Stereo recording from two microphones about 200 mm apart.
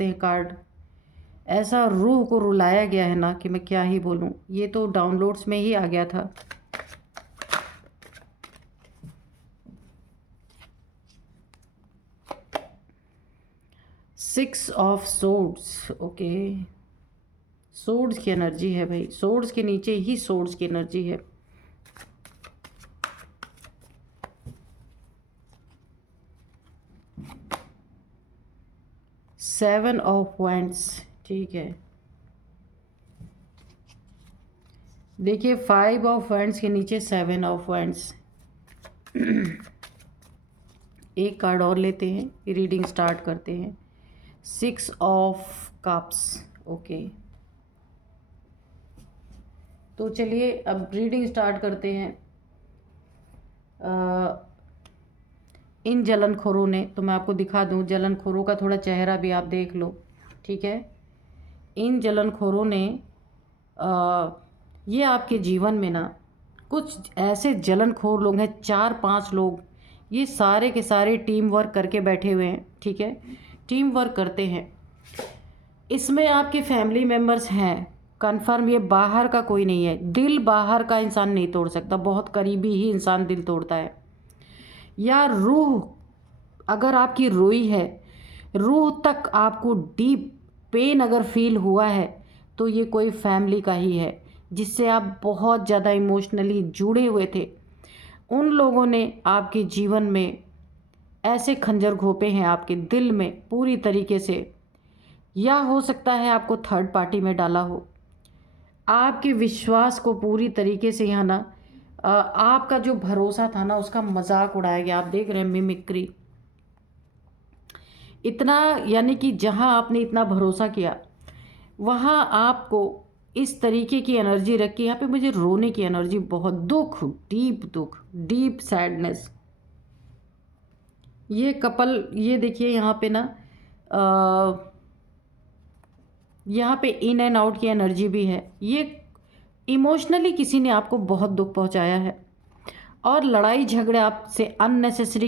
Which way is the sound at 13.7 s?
40° right (ahead or behind).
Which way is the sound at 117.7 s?
30° right (ahead or behind).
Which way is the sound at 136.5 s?
30° right (ahead or behind).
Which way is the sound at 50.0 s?
40° right (ahead or behind).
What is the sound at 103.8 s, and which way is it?
A woman's voice, 30° right (ahead or behind).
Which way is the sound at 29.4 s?
40° right (ahead or behind).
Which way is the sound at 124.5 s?
30° right (ahead or behind).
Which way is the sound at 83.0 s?
30° right (ahead or behind).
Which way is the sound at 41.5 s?
40° right (ahead or behind).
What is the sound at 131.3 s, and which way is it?
Speech, 30° right (ahead or behind).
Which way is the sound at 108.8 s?
35° right (ahead or behind).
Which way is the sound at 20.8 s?
40° right (ahead or behind).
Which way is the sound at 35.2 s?
45° right (ahead or behind).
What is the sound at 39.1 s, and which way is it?
Speech, 50° right (ahead or behind).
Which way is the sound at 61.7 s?
30° right (ahead or behind).